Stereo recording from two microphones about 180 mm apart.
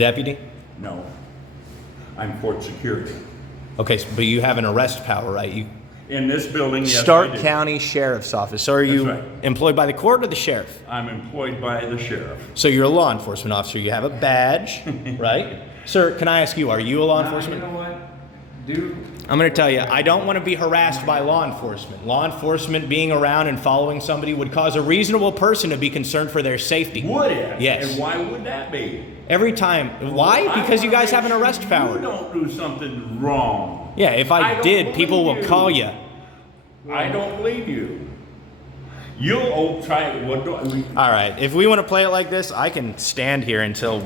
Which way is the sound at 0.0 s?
35° left (ahead or behind).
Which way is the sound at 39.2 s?
5° left (ahead or behind).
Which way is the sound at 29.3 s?
45° left (ahead or behind).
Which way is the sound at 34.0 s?
30° left (ahead or behind).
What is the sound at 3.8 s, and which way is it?
A man's voice, 35° left (ahead or behind).